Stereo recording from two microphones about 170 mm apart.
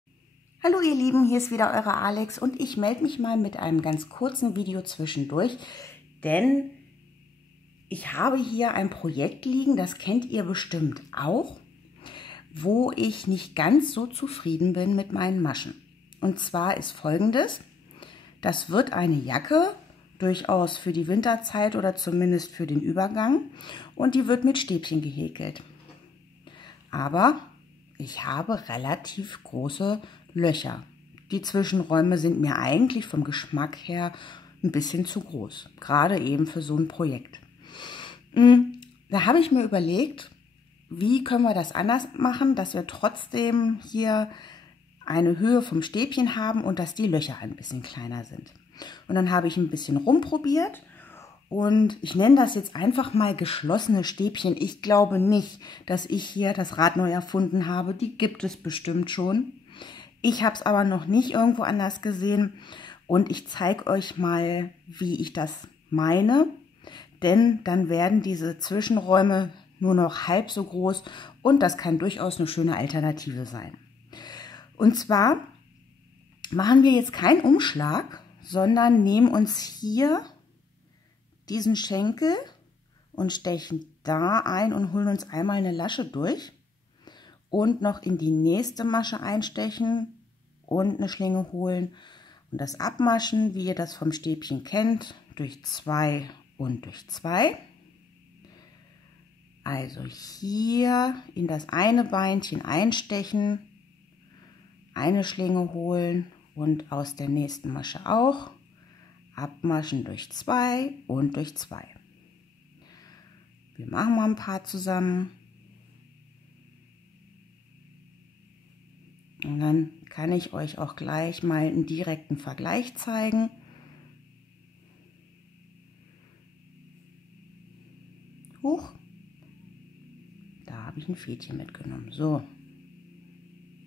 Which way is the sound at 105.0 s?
25° left (ahead or behind).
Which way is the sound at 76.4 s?
25° left (ahead or behind).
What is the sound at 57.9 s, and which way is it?
A woman's voice, 35° left (ahead or behind).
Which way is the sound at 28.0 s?
25° left (ahead or behind).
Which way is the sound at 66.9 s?
25° left (ahead or behind).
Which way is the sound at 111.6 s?
20° left (ahead or behind).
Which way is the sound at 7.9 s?
10° left (ahead or behind).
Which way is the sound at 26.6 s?
25° left (ahead or behind).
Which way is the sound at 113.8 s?
25° left (ahead or behind).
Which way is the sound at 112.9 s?
20° left (ahead or behind).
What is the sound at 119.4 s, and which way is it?
Speech, 30° left (ahead or behind).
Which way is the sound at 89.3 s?
25° left (ahead or behind).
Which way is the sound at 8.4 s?
25° left (ahead or behind).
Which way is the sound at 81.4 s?
25° left (ahead or behind).